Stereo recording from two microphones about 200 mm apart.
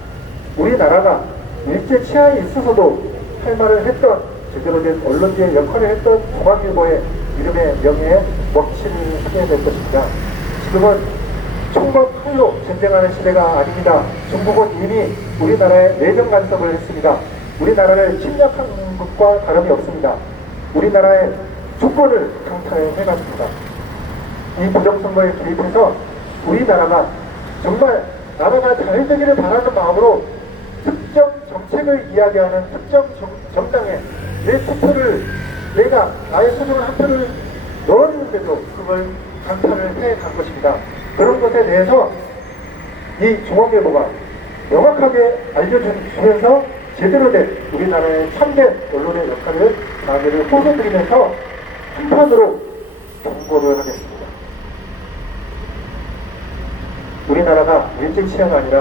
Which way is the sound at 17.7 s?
40° left (ahead or behind).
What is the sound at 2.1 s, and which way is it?
Speech, 40° left (ahead or behind).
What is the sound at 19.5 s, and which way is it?
Speech, 35° left (ahead or behind).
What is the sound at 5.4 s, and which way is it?
Speech, 40° left (ahead or behind).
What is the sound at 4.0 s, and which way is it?
Speech, 35° left (ahead or behind).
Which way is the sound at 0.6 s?
35° left (ahead or behind).